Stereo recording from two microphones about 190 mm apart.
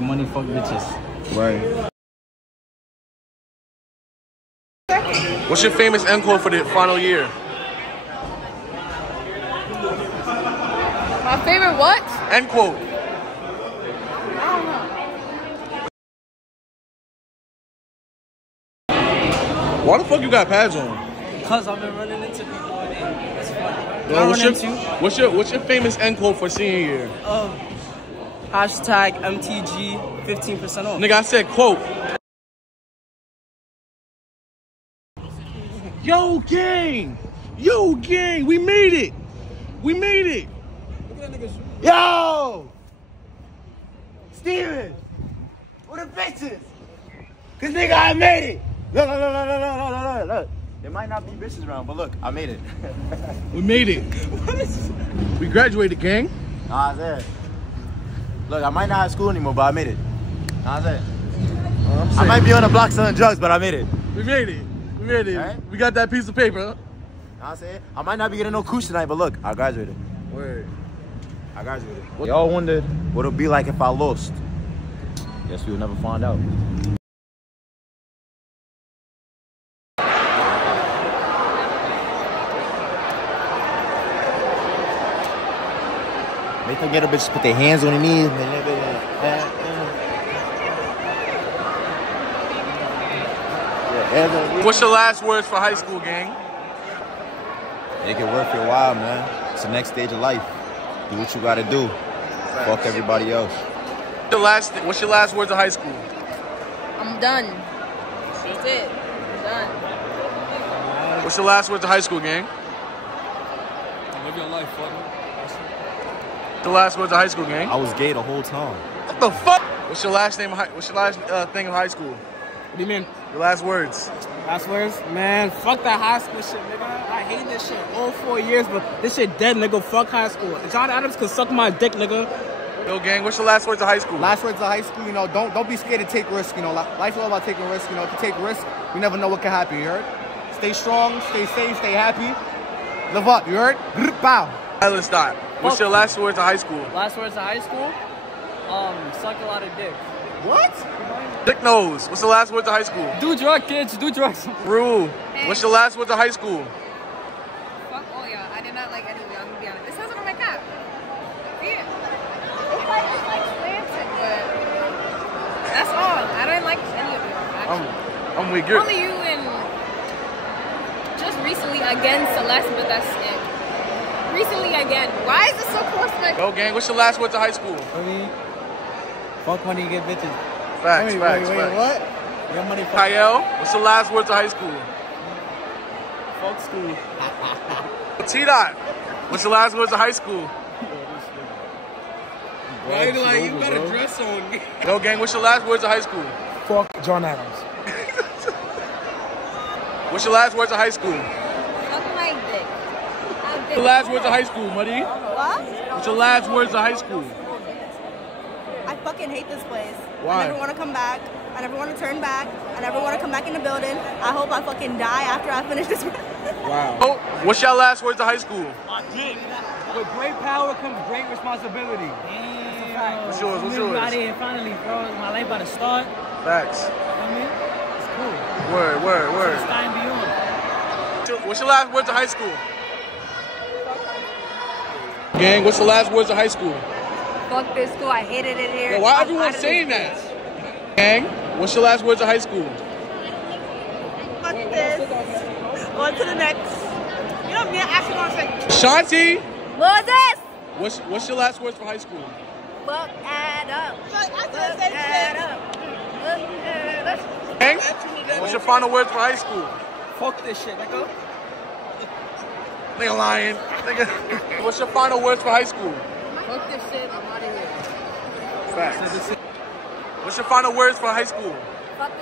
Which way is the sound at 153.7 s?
20° left (ahead or behind).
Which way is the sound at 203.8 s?
5° right (ahead or behind).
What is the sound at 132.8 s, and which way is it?
Speech, 5° left (ahead or behind).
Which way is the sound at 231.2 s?
5° left (ahead or behind).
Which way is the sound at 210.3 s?
Centre (ahead or behind).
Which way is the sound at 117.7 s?
20° left (ahead or behind).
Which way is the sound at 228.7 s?
15° left (ahead or behind).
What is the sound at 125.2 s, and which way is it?
Speech, 20° left (ahead or behind).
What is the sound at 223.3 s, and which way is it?
Speech, 15° left (ahead or behind).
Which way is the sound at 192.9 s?
65° left (ahead or behind).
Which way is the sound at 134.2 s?
25° left (ahead or behind).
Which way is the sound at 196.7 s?
20° left (ahead or behind).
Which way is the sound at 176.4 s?
5° left (ahead or behind).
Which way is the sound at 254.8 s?
Centre (ahead or behind).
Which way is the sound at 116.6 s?
5° left (ahead or behind).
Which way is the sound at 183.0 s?
5° left (ahead or behind).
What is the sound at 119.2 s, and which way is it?
Speech, 5° left (ahead or behind).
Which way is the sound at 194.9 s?
10° left (ahead or behind).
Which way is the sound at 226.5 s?
15° left (ahead or behind).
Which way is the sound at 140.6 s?
35° left (ahead or behind).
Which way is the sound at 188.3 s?
15° left (ahead or behind).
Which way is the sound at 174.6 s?
25° left (ahead or behind).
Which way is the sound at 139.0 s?
25° left (ahead or behind).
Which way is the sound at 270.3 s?
15° left (ahead or behind).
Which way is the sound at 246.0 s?
Centre (ahead or behind).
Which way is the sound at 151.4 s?
10° left (ahead or behind).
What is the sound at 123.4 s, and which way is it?
Speech, 10° left (ahead or behind).